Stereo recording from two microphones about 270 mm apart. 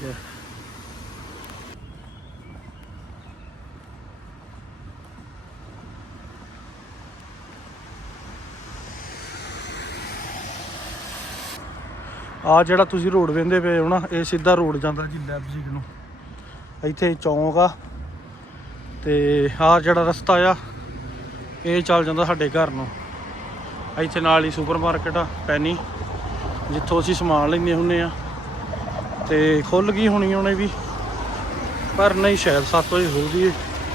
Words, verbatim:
Yeah. ਆ ਜਿਹੜਾ ਤੁਸੀਂ ਰੋਡ ਵੇਂਦੇ ਪਏ ਹੋ ਨਾ, ਇਹ ਸਿੱਧਾ ਰੋਡ ਜਾਂਦਾ ਜੀ ਲੈਪਜ਼ਿਗ ਨੂੰ। ਇੱਥੇ ਚੌਂਕ ਆ ਤੇ ਆਹ ਜਿਹੜਾ ਰਸਤਾ ਆ ਇਹ ਚੱਲ ਜਾਂਦਾ ਸਾਡੇ ਘਰ ਨੂੰ। ਇੱਥੇ ਨਾਲ ਹੀ ਸੁਪਰ ਮਾਰਕੀਟ ਆ ਪੈਨੀ, ਜਿੱਥੋਂ ਅਸੀਂ ਸਮਾਨ ਲੈਂਦੇ ਹੁੰਦੇ ਆ। ਤੇ ਖੁੱਲ ਗਈ ਹੋਣੀ ਉਹਨੇ ਵੀ, ਪਰ ਨਹੀਂ ਸ਼ਾਇਦ ਸੱਤ ਵਜੇ ਖੁੱਲਦੀ ਹੈ।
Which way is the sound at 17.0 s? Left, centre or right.
Centre.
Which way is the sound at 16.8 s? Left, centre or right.
Centre.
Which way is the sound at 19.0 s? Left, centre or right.
Centre.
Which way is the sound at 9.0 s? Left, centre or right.
Left.